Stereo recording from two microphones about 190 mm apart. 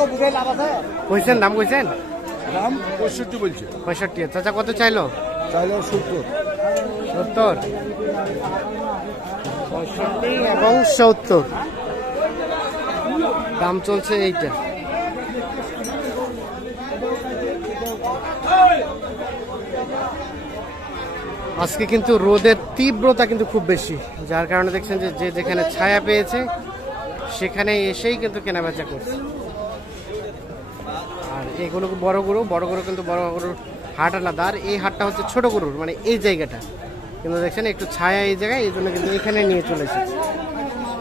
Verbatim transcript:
কইছেন দাম কইছেন দাম পঁয়ষট্টি বলছে পঁয়ষট্টি চাচা কত চাইলো চাইলো সত্তর সত্তর পঁয়ষট্টি এবং সত্তর দাম চলছে এইটা আজকে কিন্তু রোদের তীব্রতা কিন্তু খুব বেশি যার কারণে দেখছেন যে যে যেখানে ছায়া পেয়েছে সেখানে এসেই কিন্তু কেনাবেচা করছে আর এগুলো বড় গরু বড় গরু কিন্তু বড় গরুর হাট আলাদা আর এই হাটটা হচ্ছে ছোট গরুর মানে এই জায়গাটা কিন্তু দেখছেন একটু ছায়া এই জায়গায় এই জন্য কিন্তু এখানে নিয়ে চলে এসেছে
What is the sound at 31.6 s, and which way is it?
Speech, 5° right (ahead or behind).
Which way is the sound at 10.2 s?
10° left (ahead or behind).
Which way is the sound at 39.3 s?
20° left (ahead or behind).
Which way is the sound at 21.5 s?
Centre (ahead or behind).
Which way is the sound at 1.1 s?
10° right (ahead or behind).